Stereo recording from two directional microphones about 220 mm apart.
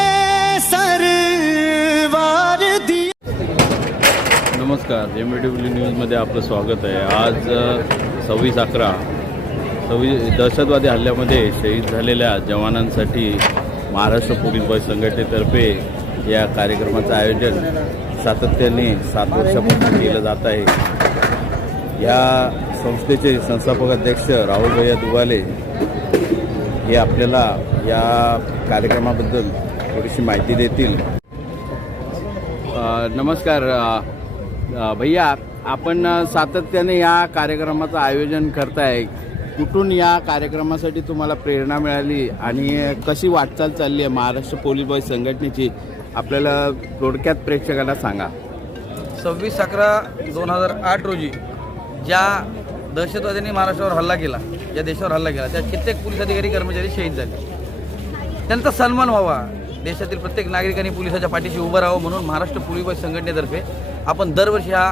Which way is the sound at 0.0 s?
Centre (ahead or behind).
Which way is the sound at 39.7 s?
20° left (ahead or behind).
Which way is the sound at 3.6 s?
40° right (ahead or behind).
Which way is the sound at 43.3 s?
20° left (ahead or behind).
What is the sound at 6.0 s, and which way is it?
Speech, 5° left (ahead or behind).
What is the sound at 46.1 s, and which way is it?
A man's voice, 10° left (ahead or behind).